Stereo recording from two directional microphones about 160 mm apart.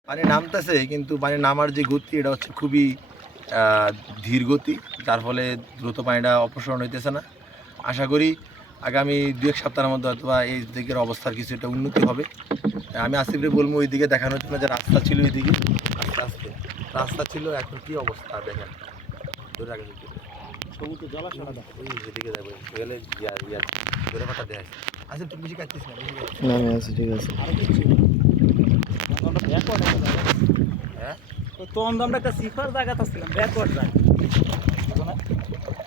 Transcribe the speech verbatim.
পানি নামতেছে কিন্তু পানি নামার যে গতি এটা হচ্ছে খুবই ধীর গতি, যার ফলে দ্রুত পানিটা অপসারণ হইতেছে না। আশা করি আগামী দু এক সপ্তাহের মধ্যে অথবা এই দিকের অবস্থার কিছু একটা উন্নতি হবে। আমি আসিফরে বলবো ওই দিকে দেখানোর জন্য যে রাস্তা ছিল ওই দিকে আস্তে আস্তে রাস্তা ছিল, এখন কি অবস্থা দেখেন। ধরে আগে সমুদ্র জলাশয় ওই দিকে যাবে গেলে ইয়ার ধরে কথা দেখা আছে। আসিফ তুমি বেশি কাটছিস না? না আমি আছি, ঠিক আছে। হ্যাঁ তো আমরা একটা সিফার জায়গাতে ছিলাম, ব্যাকওয়ার্ড জায়গা।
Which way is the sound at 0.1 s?
20° left (ahead or behind).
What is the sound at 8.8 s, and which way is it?
Speech, 10° left (ahead or behind).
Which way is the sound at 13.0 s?
15° left (ahead or behind).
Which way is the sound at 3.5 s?
15° left (ahead or behind).